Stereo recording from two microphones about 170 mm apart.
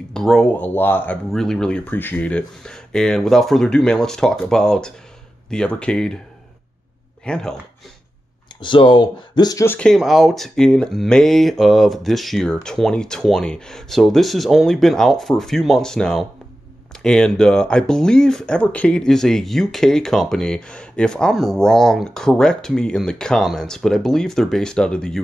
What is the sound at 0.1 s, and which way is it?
Speech, centre (ahead or behind).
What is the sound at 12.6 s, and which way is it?
Speech, 5° left (ahead or behind).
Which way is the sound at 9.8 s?
Centre (ahead or behind).